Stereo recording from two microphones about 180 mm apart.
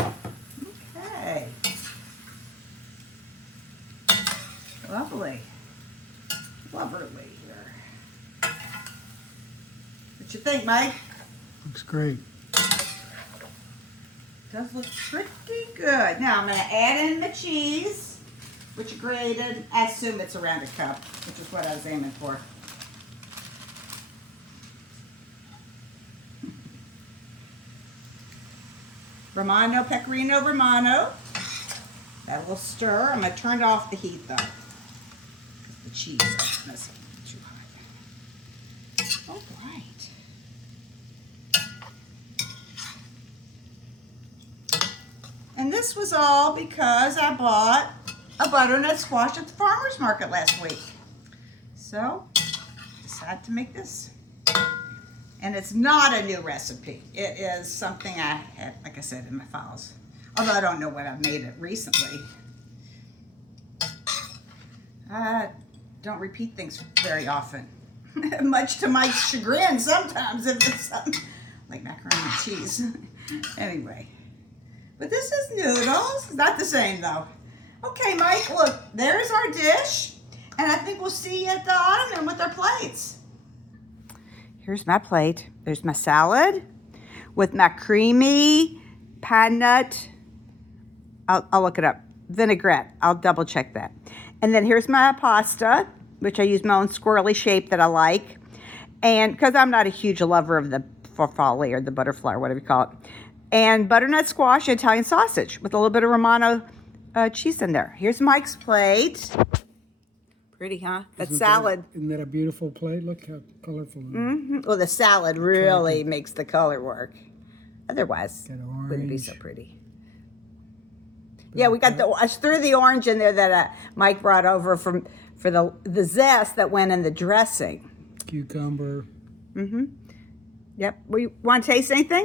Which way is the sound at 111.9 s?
60° right (ahead or behind).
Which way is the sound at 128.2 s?
65° right (ahead or behind).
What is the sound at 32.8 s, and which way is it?
Speech, 35° right (ahead or behind).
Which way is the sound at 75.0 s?
20° right (ahead or behind).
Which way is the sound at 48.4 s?
20° right (ahead or behind).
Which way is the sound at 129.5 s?
5° left (ahead or behind).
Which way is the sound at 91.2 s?
5° left (ahead or behind).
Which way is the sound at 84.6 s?
5° left (ahead or behind).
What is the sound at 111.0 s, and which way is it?
Speech, 10° left (ahead or behind).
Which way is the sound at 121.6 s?
15° left (ahead or behind).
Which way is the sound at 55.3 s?
10° right (ahead or behind).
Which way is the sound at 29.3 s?
40° right (ahead or behind).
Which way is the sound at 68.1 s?
20° right (ahead or behind).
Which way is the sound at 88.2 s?
10° left (ahead or behind).